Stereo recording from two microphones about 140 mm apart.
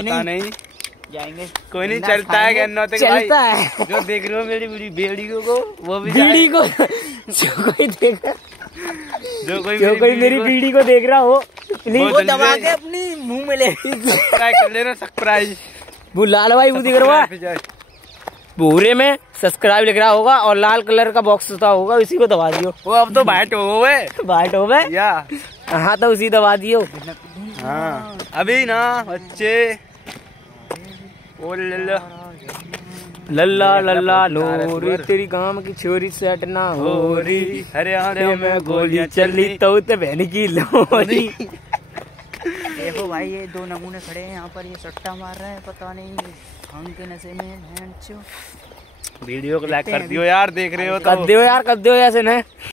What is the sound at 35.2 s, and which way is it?
Speech, 20° left (ahead or behind).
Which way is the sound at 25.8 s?
20° left (ahead or behind).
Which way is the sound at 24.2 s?
10° left (ahead or behind).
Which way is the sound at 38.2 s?
35° left (ahead or behind).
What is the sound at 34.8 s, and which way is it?
Speech, 20° left (ahead or behind).